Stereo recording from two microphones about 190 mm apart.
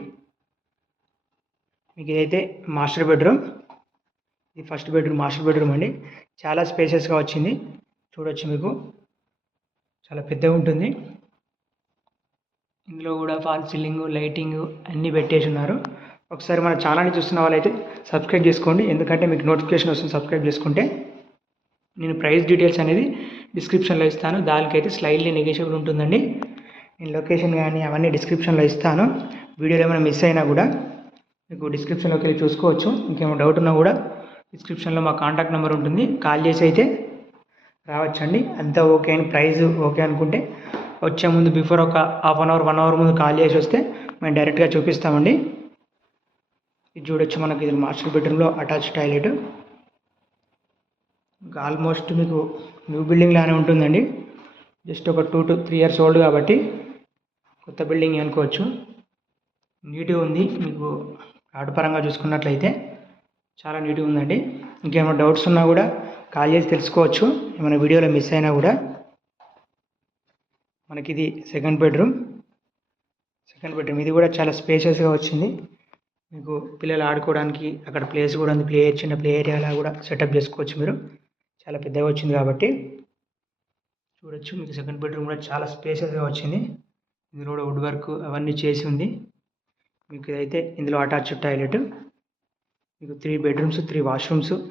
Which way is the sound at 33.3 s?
5° left (ahead or behind).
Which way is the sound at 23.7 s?
Centre (ahead or behind).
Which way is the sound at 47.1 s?
Centre (ahead or behind).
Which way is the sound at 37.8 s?
15° left (ahead or behind).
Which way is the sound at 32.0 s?
20° left (ahead or behind).